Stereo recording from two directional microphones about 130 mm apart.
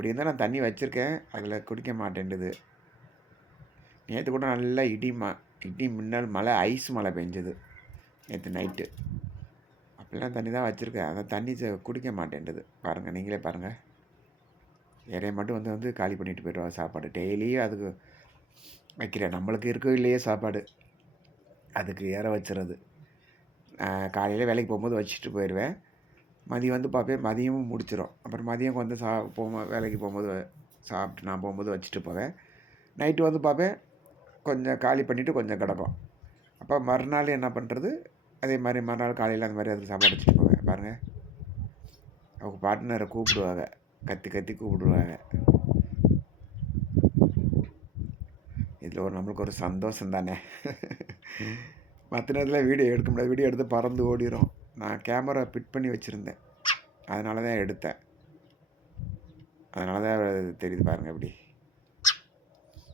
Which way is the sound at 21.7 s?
10° right (ahead or behind).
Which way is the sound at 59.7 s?
15° right (ahead or behind).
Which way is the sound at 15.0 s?
15° right (ahead or behind).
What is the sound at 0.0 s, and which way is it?
Speech, 15° right (ahead or behind).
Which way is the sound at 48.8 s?
15° right (ahead or behind).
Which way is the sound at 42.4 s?
15° right (ahead or behind).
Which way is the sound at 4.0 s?
15° right (ahead or behind).